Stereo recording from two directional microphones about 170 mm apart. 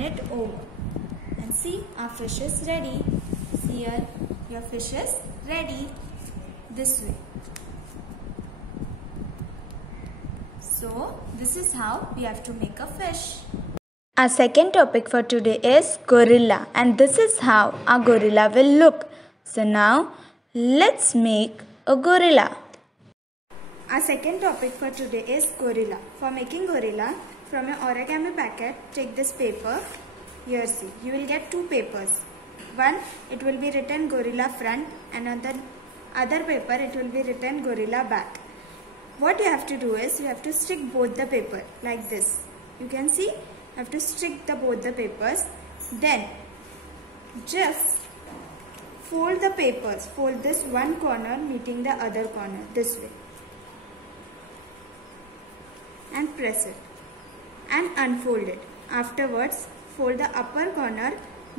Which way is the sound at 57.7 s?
90° right.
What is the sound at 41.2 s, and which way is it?
A woman's voice, 90° right.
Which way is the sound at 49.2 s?
70° right (ahead or behind).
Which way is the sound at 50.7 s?
80° right.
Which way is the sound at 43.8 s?
90° right.